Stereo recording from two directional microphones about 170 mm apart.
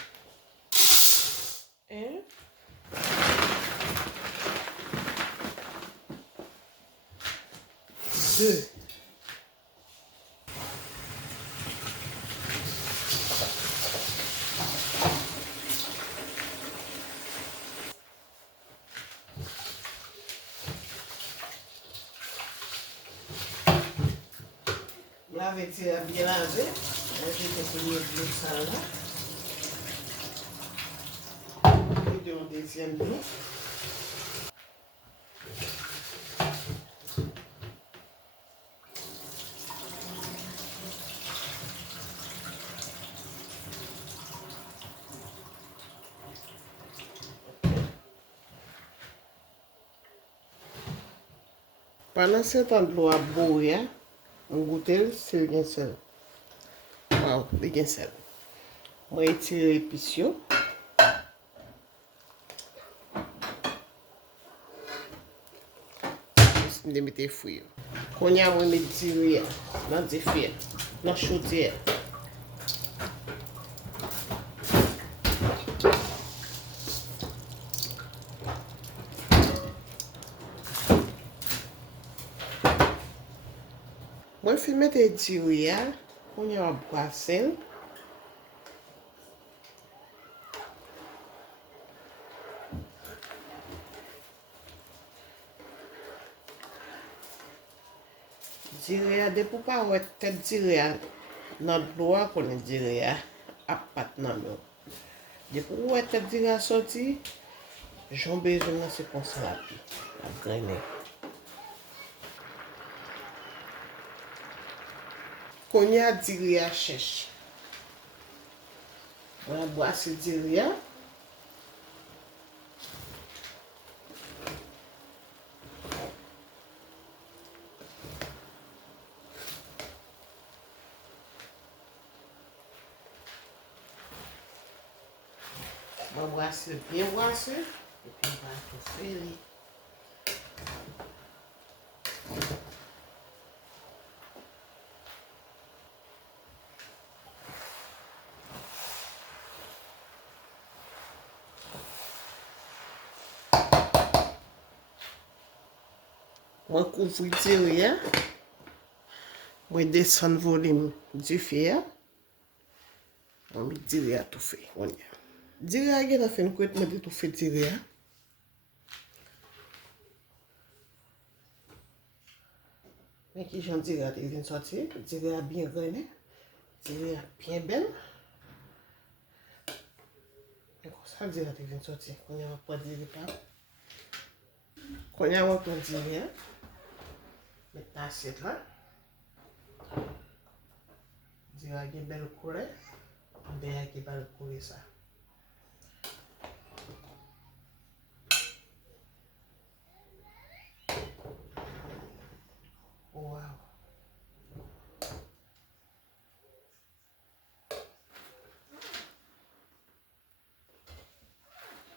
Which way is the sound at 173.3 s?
35° right (ahead or behind).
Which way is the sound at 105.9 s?
50° right (ahead or behind).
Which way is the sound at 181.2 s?
40° right (ahead or behind).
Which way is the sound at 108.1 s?
50° right (ahead or behind).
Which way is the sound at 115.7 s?
65° right (ahead or behind).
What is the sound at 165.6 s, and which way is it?
Speech, 75° right (ahead or behind).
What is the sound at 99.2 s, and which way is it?
Speech, 50° right (ahead or behind).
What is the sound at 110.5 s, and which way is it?
Speech, 50° right (ahead or behind).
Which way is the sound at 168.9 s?
15° right (ahead or behind).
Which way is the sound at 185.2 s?
60° right (ahead or behind).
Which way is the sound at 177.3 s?
45° right (ahead or behind).